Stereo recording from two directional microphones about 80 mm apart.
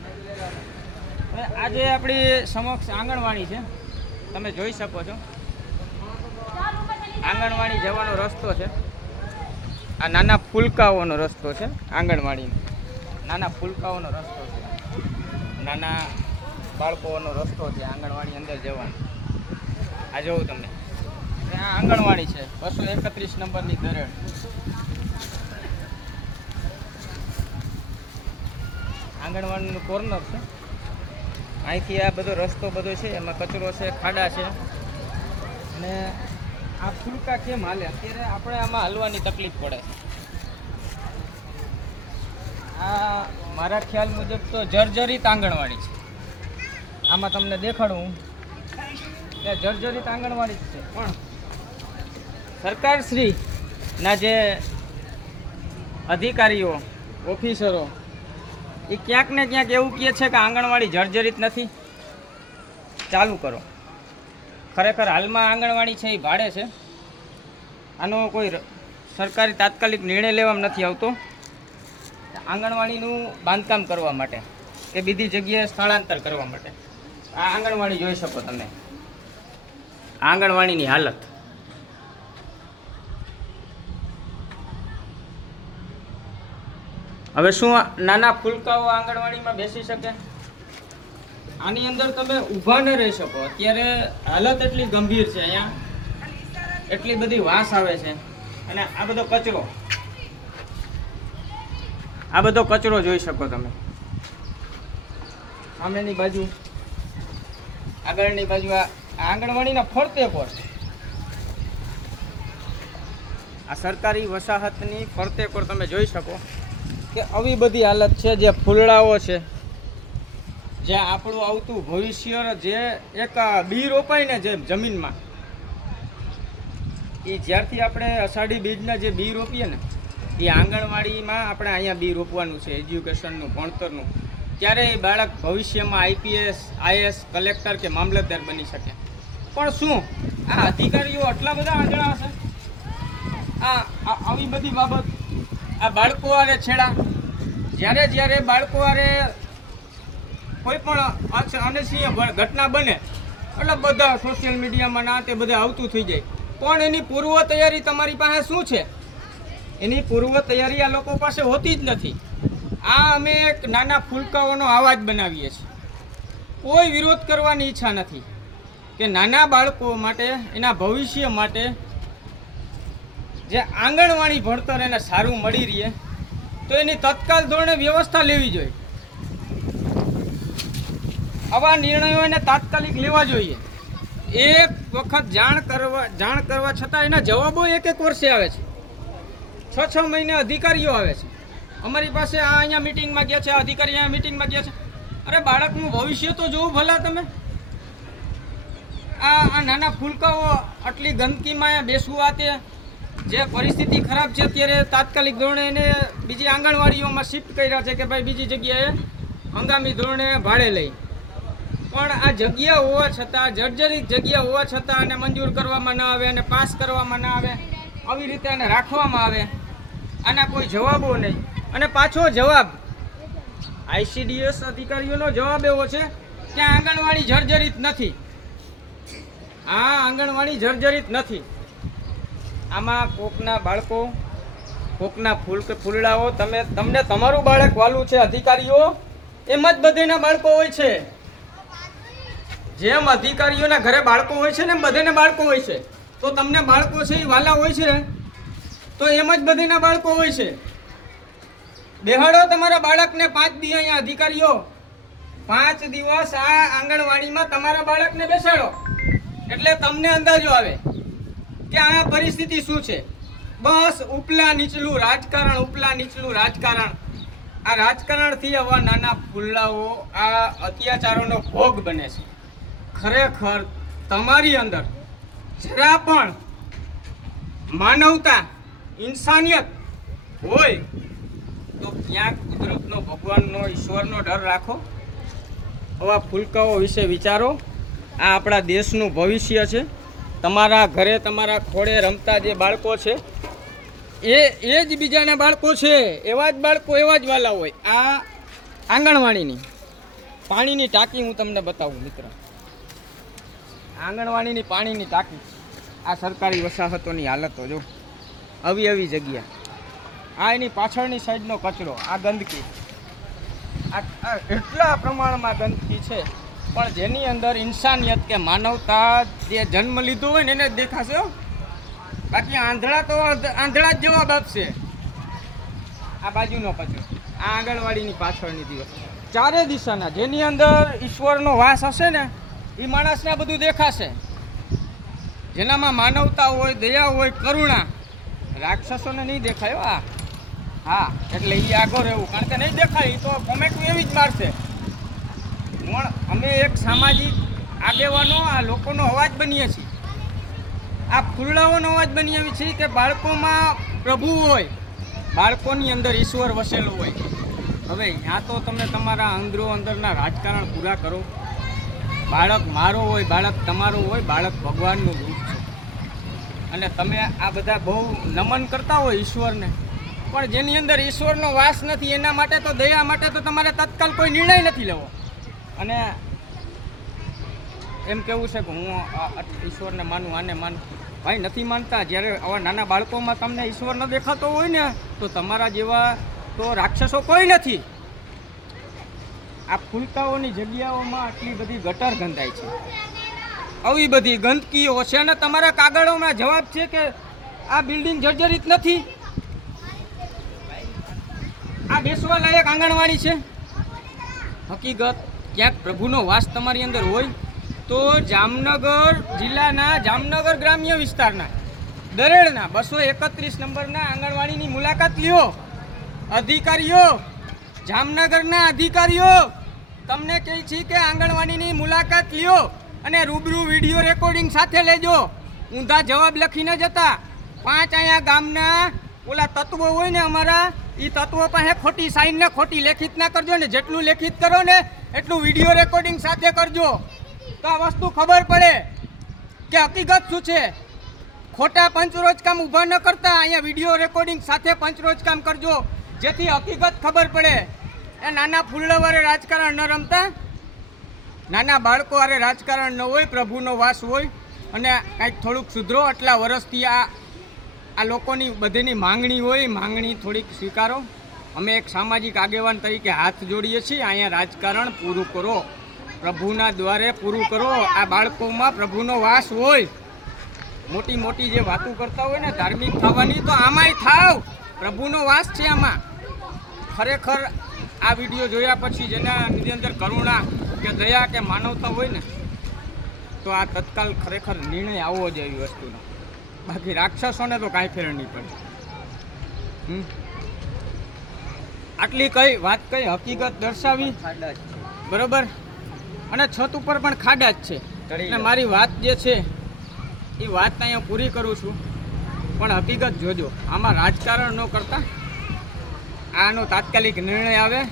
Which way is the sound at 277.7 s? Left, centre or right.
Right.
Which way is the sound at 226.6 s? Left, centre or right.
Right.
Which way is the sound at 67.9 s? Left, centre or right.
Right.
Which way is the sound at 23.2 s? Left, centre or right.
Right.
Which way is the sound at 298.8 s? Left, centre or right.
Right.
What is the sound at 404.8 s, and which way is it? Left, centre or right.
Speech, right.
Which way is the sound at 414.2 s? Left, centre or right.
Right.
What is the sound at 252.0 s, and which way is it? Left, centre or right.
A man's voice, right.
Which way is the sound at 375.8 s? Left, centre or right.
Right.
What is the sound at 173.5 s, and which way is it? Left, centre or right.
Speech, right.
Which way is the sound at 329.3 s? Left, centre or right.
Left.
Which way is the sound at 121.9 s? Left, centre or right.
Right.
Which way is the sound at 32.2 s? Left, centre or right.
Right.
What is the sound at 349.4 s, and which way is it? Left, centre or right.
Speech, right.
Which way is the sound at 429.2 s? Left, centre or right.
Right.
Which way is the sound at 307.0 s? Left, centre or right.
Right.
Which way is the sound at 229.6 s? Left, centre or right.
Right.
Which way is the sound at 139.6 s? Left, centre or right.
Right.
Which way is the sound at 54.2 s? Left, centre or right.
Right.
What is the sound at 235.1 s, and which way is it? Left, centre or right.
Speech, right.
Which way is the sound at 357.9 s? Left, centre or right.
Right.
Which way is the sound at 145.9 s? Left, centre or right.
Right.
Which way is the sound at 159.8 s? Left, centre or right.
Right.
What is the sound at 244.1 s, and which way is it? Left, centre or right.
A man's voice, centre.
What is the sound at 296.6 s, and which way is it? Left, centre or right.
Speech, right.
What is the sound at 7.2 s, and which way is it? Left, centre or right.
Speech, centre.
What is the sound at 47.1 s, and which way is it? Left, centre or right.
Speech, right.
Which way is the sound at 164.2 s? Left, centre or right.
Right.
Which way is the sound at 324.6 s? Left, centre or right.
Right.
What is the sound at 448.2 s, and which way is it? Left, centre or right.
Speech, centre.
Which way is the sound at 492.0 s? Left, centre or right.
Right.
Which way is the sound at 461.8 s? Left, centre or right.
Right.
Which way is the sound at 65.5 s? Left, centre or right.
Right.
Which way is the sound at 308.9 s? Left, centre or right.
Right.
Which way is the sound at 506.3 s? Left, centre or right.
Right.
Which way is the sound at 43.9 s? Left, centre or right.
Right.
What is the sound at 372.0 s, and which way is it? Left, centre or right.
Speech, right.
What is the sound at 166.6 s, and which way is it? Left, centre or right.
Speech, right.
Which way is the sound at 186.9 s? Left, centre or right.
Right.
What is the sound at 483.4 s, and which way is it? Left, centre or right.
Speech, right.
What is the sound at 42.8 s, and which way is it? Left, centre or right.
Speech, right.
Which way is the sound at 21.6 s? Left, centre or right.
Right.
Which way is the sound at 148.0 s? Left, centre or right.
Right.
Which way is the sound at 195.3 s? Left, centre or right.
Right.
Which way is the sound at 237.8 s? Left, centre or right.
Left.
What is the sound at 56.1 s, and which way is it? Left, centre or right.
Speech, centre.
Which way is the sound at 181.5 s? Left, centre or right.
Right.